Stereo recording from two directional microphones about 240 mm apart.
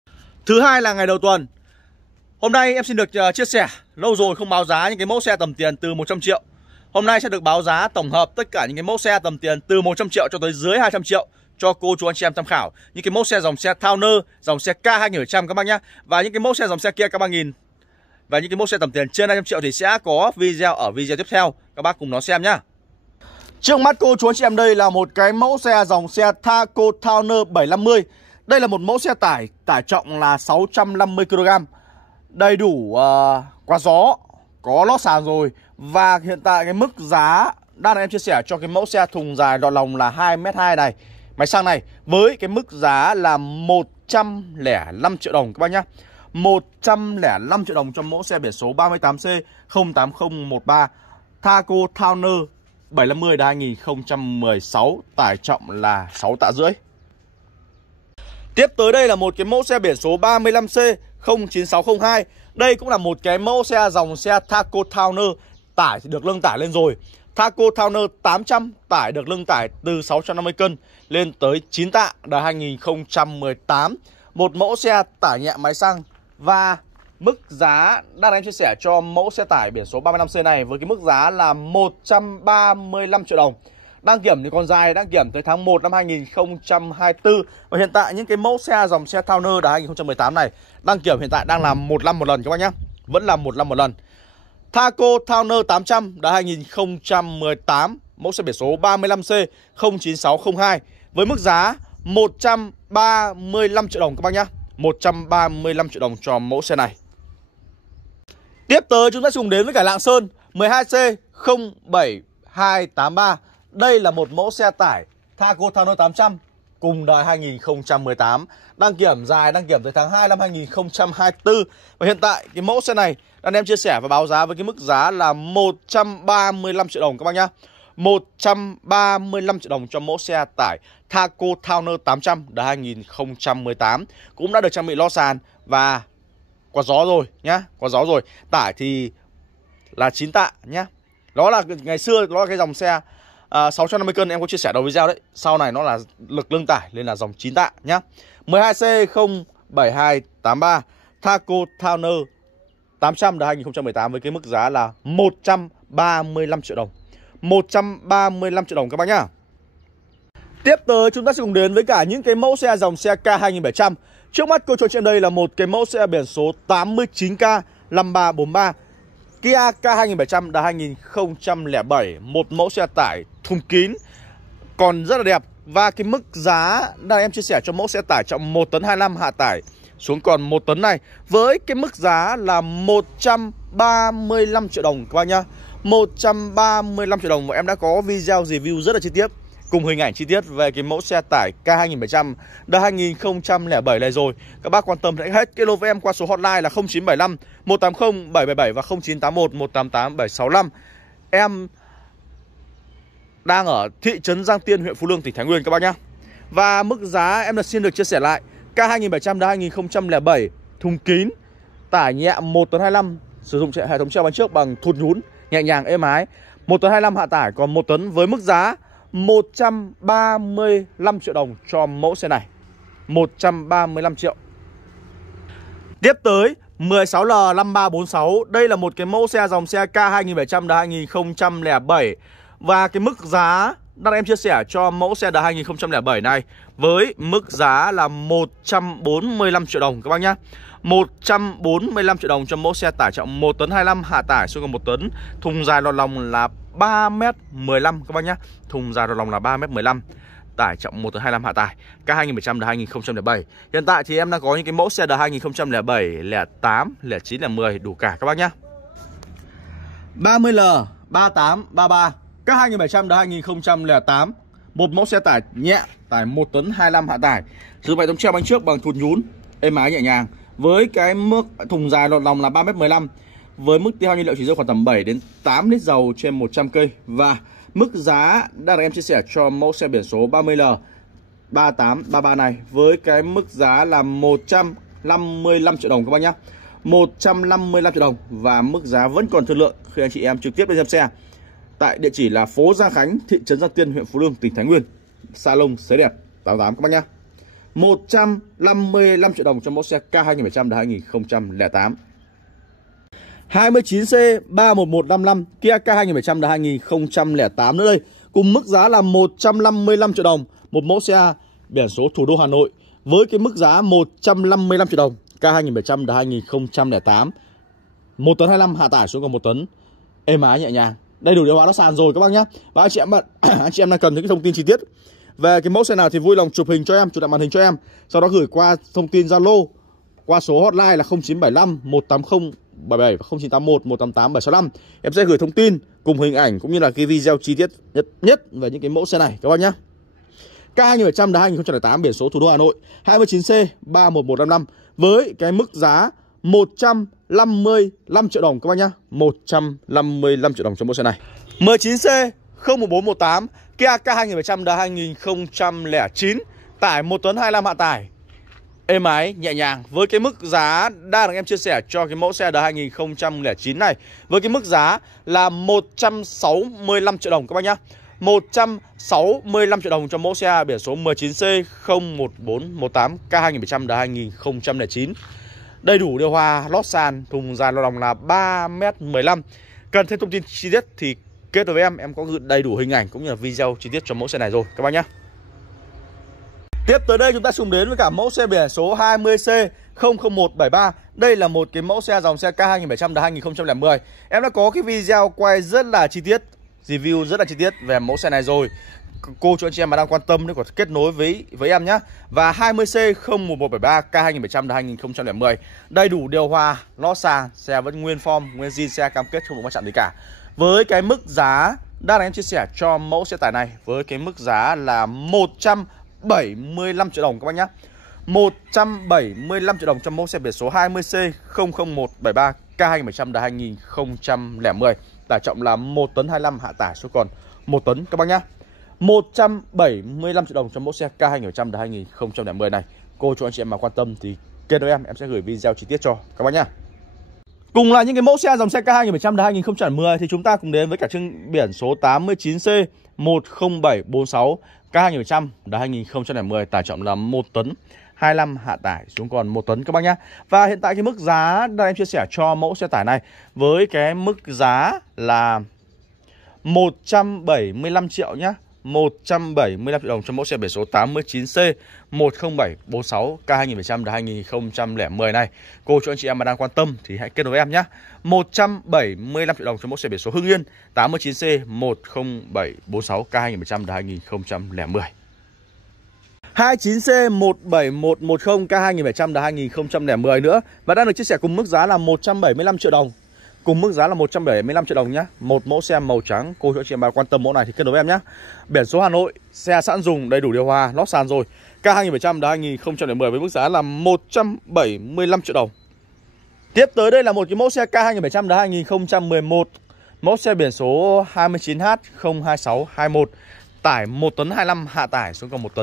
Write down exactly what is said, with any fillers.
Thứ hai là ngày đầu tuần. Hôm nay em xin được uh, chia sẻ, lâu rồi không báo giá những cái mẫu xe tầm tiền từ một trăm triệu. Hôm nay sẽ được báo giá tổng hợp tất cả những cái mẫu xe tầm tiền từ một trăm triệu cho tới dưới hai trăm triệu cho cô chú anh chị em tham khảo. Những cái mẫu xe dòng xe Towner, dòng xe K hai nghìn bảy trăm các bác nhá. Và những cái mẫu xe dòng xe Kia K ba nghìn và những cái mẫu xe tầm tiền trên hai trăm triệu thì sẽ có video ở video tiếp theo. Các bác cùng nó xem nhá. Trước mắt cô chú anh chị em đây là một cái mẫu xe dòng xe Taco Towner bảy năm mươi. Đây là một mẫu xe tải, tải trọng là sáu trăm năm mươi ki lô gam. Đầy đủ uh, quạt gió, có lót sàn rồi. Và hiện tại cái mức giá đang em chia sẻ cho cái mẫu xe thùng dài đọt lòng là hai mét hai này, máy xăng này, với cái mức giá là một trăm lẻ năm triệu đồng các bác nhá. một trăm lẻ năm triệu đồng cho mẫu xe biển số ba mươi tám C không tám không một ba Taco Towner bảy năm mươi hai nghìn không trăm mười sáu, tải trọng là sáu tạ rưỡi. Tiếp tới đây là một cái mẫu xe biển số ba mươi lăm C không chín sáu không hai. Đây cũng là một cái mẫu xe dòng xe Taco Towner, tải thì được nâng tải lên rồi. Taco Towner tám trăm, tải được nâng tải từ sáu trăm năm mươi cân lên tới chín tạ, đời hai nghìn không trăm mười tám. Một mẫu xe tải nhẹ máy xăng. Và mức giá đang em chia sẻ cho mẫu xe tải biển số ba mươi lăm C này với cái mức giá là một trăm ba mươi lăm triệu đồng. Đăng kiểm thì còn dài, đăng kiểm tới tháng một năm hai nghìn không trăm hai mươi tư. Và hiện tại những cái mẫu xe dòng xe Towner đời hai nghìn không trăm mười tám này, đăng kiểm hiện tại đang là một năm một lần các bác nhé. Vẫn là một năm một lần. Taco Towner tám trăm đời hai nghìn không trăm mười tám, mẫu xe biển số ba mươi lăm C không chín sáu không hai với mức giá một trăm ba mươi lăm triệu đồng các bác nhé. một trăm ba mươi lăm triệu đồng cho mẫu xe này. Tiếp tới chúng ta cùng đến với cả Lạng Sơn mười hai C không bảy hai tám ba. Đây là một mẫu xe tải Taco Towner tám trăm cùng đời hai nghìn không trăm mười tám. Đăng kiểm dài, đăng kiểm tới tháng hai năm hai nghìn không trăm hai mươi tư. Và hiện tại cái mẫu xe này đang em chia sẻ và báo giá với cái mức giá là một trăm ba mươi lăm triệu đồng các bác nhá. một trăm ba mươi lăm triệu đồng cho mẫu xe tải Taco Towner tám trăm đời hai nghìn không trăm mười tám. Cũng đã được trang bị lo sàn và quạt gió rồi nhá, quạt gió rồi. Tải thì là chín tạ nhá. Đó là ngày xưa đó là cái dòng xe à, sáu trăm năm mươi cân em có chia sẻ đầu video đấy. Sau này nó là lực lưng tải lên là dòng chín tạ nhá. mười hai C không bảy hai tám ba Taco Towner tám trăm đời hai nghìn không trăm mười tám với cái mức giá là một trăm ba mươi lăm triệu đồng. một trăm ba mươi lăm triệu đồng các bác nhá. Tiếp tới chúng ta sẽ cùng đến với cả những cái mẫu xe dòng xe K hai nghìn bảy trăm. Trước mắt cô chú trên đây là một cái mẫu xe biển số tám mươi chín K năm ba bốn ba Kia K hai nghìn bảy trăm đời hai nghìn không trăm lẻ bảy, một mẫu xe tải thùng kín còn rất là đẹp. Và cái mức giá đang em chia sẻ cho mẫu xe tải trọng một tấn hai mươi lăm hạ tải xuống còn một tấn này với cái mức giá là một trăm ba mươi lăm triệu đồng các bác nhá. một trăm ba mươi lăm triệu đồng. Và em đã có video review rất là chi tiết cùng hình ảnh chi tiết về cái mẫu xe tải K hai nghìn bảy trăm đời hai nghìn không trăm lẻ bảy này rồi. Các bác quan tâm hãy hết kết nối với em qua số hotline là không chín bảy năm một tám không bảy bảy bảy và không chín tám một một tám tám bảy sáu năm. Em đang ở thị trấn Giang Tiên, huyện Phú Lương, tỉnh Thái Nguyên các bác nhá. Và mức giá em được xin được chia sẻ lại K hai nghìn bảy trăm đời hai nghìn không trăm lẻ bảy thùng kín, tải nhẹ một tấn hai mươi lăm, sử dụng hệ thống treo bánh trước bằng thụt nhún nhẹ nhàng êm ái, một tấn hai mươi lăm hạ tải còn một tấn với mức giá một trăm ba mươi lăm triệu đồng cho mẫu xe này. một trăm ba mươi lăm triệu. Tiếp tới mười sáu L năm ba bốn sáu. Đây là một cái mẫu xe dòng xe K hai nghìn bảy trăm đời hai nghìn không trăm lẻ bảy. Và cái mức giá đang em chia sẻ cho mẫu xe đời hai nghìn không trăm lẻ bảy này với mức giá là một trăm bốn mươi lăm triệu đồng các bác nhá. một trăm bốn mươi lăm triệu đồng cho mẫu xe tải trọng một tấn hai mươi lăm hạ tải xuống còn một tấn, thùng dài lọt lòng là ba mét mười lăm các bác nhá. Thùng dài lọt lòng là ba mét mười lăm, tải trọng một tấn hai mươi lăm hạ tải. K hai nghìn bảy trăm đời hai nghìn không trăm lẻ bảy. Hiện tại thì em đang có những cái mẫu xe đời hai nghìn không trăm lẻ bảy, lẻ tám, lẻ chín, lẻ mười đủ cả các bác nhá. ba mươi L ba tám ba ba, các hai nghìn bảy trăm đến hai nghìn không trăm lẻ tám. Một mẫu xe tải nhẹ, tải một tấn hai mươi lăm hạ tải. Sử dụng hệ thống treo bánh trước bằng thụt nhún, êm ái nhẹ nhàng. Với cái mức thùng dài lọt lòng là ba mét mười lăm. Với mức tiêu hao nhiên liệu chỉ rơi khoảng tầm bảy đến tám lít dầu trên một trăm cây. Và mức giá đã được em chia sẻ cho mẫu xe biển số ba mươi L ba tám ba ba này với cái mức giá là một trăm năm mươi lăm triệu đồng các bác nhé. một trăm năm mươi lăm triệu đồng và mức giá vẫn còn thương lượng khi anh chị em trực tiếp đến xem xe tại địa chỉ là phố Gia Khánh, thị trấn Giang Tiên, huyện Phú Lương, tỉnh Thái Nguyên. Salon Sấy Đẹp tám tám các bác nhé. một trăm năm mươi lăm triệu đồng cho mẫu xe K hai nghìn bảy trăm đến hai nghìn không trăm lẻ tám. hai mươi chín C ba một một năm năm Kia K hai nghìn bảy trăm đến hai nghìn không trăm lẻ tám nữa đây. Cùng mức giá là một trăm năm mươi lăm triệu đồng. Một mẫu xe biển số thủ đô Hà Nội với cái mức giá một trăm năm mươi lăm triệu đồng. K hai nghìn bảy trăm đến hai nghìn không trăm lẻ tám. một tấn hai mươi lăm hạ tải xuống còn một tấn. Êm ái nhẹ nhàng. Đầy đủ điều hòa nó sàn rồi các bác nhé. Và anh chị em bạn anh chị em đang cần những cái thông tin chi tiết về cái mẫu xe nào thì vui lòng chụp hình cho em, chụp lại màn hình cho em, sau đó gửi qua thông tin Zalo qua số hotline là không chín bảy năm một tám không bảy bảy và không chín tám một một tám tám bảy sáu năm. Em sẽ gửi thông tin cùng hình ảnh cũng như là cái video chi tiết nhất nhất về những cái mẫu xe này các bác nhé. K hai nghìn bảy trăm đến hai nghìn không trăm lẻ tám biển số thủ đô Hà Nội, hai mươi chín C ba một một năm năm với cái mức giá một trăm năm mươi lăm triệu đồng các bác nhé. một trăm năm mươi lăm triệu đồng cho mẫu xe này. mười chín C không một bốn một tám Kia K hai nghìn bảy trăm đến hai nghìn không trăm lẻ chín, tải một tấn hai mươi lăm hạ tải. Êm ái nhẹ nhàng với cái mức giá đã được em chia sẻ cho cái mẫu xe đời hai nghìn không trăm lẻ chín này với cái mức giá là một trăm sáu mươi lăm triệu đồng các bác nhá. một trăm sáu mươi lăm triệu đồng cho mẫu xe biển số mười chín C không một bốn một tám K hai nghìn bảy trăm đến hai nghìn không trăm lẻ chín. Đầy đủ điều hòa, lót sàn, thùng dài lọt lòng là ba mét mười lăm. Cần thêm thông tin chi tiết thì kết với em, em có gửi đầy đủ hình ảnh cũng như là video chi tiết cho mẫu xe này rồi các bác nhá. Tiếp tới đây chúng ta cùng đến với cả mẫu xe biển số hai mươi C không không một bảy ba. Đây là một cái mẫu xe dòng xe K hai nghìn bảy trăm đến hai nghìn không trăm lẻ mười. Em đã có cái video quay rất là chi tiết, review rất là chi tiết về mẫu xe này rồi. Cô chú anh chị em mà đang quan tâm thì có kết nối với với em nhé. Và hai mươi C không một một bảy ba K hai nghìn bảy trăm đến hai nghìn không trăm lẻ mười. Đầy đủ điều hòa, lót sàn, xe vẫn nguyên form, nguyên zin, xe cam kết không có va chạm gì cả. Với cái mức giá đang em chia sẻ cho mẫu xe tải này với cái mức giá là một trăm bảy mươi lăm triệu đồng các bác nhé. một trăm bảy mươi lăm triệu đồng cho mẫu xe biển số hai mươi C không không một bảy ba K hai nghìn bảy trăm đến hai nghìn không trăm lẻ mười. Tải trọng là một tấn hai mươi lăm, hạ tải số còn một tấn các bác nhé. một trăm bảy mươi lăm triệu đồng cho mẫu xe K hai nghìn bảy trăm đến hai nghìn không trăm lẻ mười này. Cô chú anh chị em mà quan tâm thì kết nối em, em sẽ gửi video chi tiết cho các bác nhé. Cùng là những cái mẫu xe dòng xe K hai nghìn bảy trăm đến hai nghìn không trăm lẻ mười thì chúng ta cùng đến với cả chương biển số tám mươi chín C một không bảy bốn sáu K hai nghìn bảy trăm đến hai nghìn không trăm lẻ mười, tải trọng là một tấn hai mươi lăm, hạ tải xuống còn một tấn các bác nhé. Và hiện tại cái mức giá đang em chia sẻ cho mẫu xe tải này với cái mức giá là một trăm bảy mươi lăm triệu nhé. một trăm bảy mươi lăm triệu đồng cho mẫu xe biển số tám mươi chín C một không bảy bốn sáu K hai nghìn bảy trăm đến hai nghìn không trăm lẻ mười này. Cô chú anh chị em mà đang quan tâm thì hãy kết nối em nhé. một trăm bảy mươi lăm triệu đồng cho mẫu xe biển số Hưng Yên tám mươi chín C một không bảy bốn sáu K hai nghìn bảy trăm đến hai nghìn không trăm lẻ mười. hai mươi chín C một bảy một một không K hai nghìn bảy trăm đến hai nghìn không trăm lẻ mười nữa và đang được chia sẻ cùng mức giá là một trăm bảy mươi lăm triệu đồng. Cùng mức giá là một trăm bảy mươi lăm triệu đồng nhé. Một mẫu xe màu trắng. Cô chú chị em quan tâm mẫu này thì kết nối với em nhé. Biển số Hà Nội, xe sẵn dùng, đầy đủ điều hòa, lót sàn rồi. K hai nghìn bảy trăm đến hai nghìn không trăm lẻ mười với mức giá là một trăm bảy mươi lăm triệu đồng. Tiếp tới đây là một cái mẫu xe K hai nghìn bảy trăm đến hai nghìn không trăm mười một. Mẫu xe biển số hai mươi chín H không hai sáu hai mốt, tải một tấn hai mươi lăm, hạ tải xuống còn một tấn.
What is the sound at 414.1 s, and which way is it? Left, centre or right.
Speech, centre.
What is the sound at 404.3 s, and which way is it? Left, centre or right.
Speech, centre.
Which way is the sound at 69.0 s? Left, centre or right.
Centre.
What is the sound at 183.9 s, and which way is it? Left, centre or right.
Speech, centre.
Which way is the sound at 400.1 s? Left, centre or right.
Right.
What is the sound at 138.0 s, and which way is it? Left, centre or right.
Speech, centre.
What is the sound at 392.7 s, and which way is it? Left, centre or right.
Speech, centre.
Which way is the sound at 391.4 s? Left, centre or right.
Right.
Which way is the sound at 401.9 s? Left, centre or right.
Centre.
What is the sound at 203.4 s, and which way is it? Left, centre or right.
Speech, centre.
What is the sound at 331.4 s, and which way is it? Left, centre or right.
Speech, left.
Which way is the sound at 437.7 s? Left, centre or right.
Centre.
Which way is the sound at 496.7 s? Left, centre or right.
Centre.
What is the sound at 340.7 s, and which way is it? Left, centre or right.
Speech, left.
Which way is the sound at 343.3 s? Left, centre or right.
Left.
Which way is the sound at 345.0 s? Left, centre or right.
Left.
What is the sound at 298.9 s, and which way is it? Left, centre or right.
A man's voice, right.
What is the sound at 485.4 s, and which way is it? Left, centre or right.
Speech, right.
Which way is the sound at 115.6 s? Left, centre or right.
Right.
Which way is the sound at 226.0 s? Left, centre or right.
Centre.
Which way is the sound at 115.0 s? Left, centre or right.
Right.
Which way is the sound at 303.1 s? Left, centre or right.
Left.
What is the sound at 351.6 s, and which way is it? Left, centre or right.
Speech, centre.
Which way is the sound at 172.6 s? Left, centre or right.
Centre.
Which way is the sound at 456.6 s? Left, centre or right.
Centre.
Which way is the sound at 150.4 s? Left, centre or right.
Centre.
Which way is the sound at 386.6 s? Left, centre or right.
Centre.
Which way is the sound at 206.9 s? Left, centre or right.
Centre.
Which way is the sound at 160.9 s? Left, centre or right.
Centre.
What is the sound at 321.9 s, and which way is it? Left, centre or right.
Speech, left.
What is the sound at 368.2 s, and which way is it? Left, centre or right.
Speech, centre.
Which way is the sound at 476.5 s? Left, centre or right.
Centre.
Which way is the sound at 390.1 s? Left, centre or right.
Right.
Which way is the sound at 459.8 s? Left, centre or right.
Centre.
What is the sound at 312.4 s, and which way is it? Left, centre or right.
A man's voice, left.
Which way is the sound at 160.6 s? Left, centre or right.
Centre.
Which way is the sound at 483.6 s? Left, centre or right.
Centre.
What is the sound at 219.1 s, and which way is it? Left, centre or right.
Speech, centre.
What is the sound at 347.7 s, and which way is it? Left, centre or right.
A man's voice, left.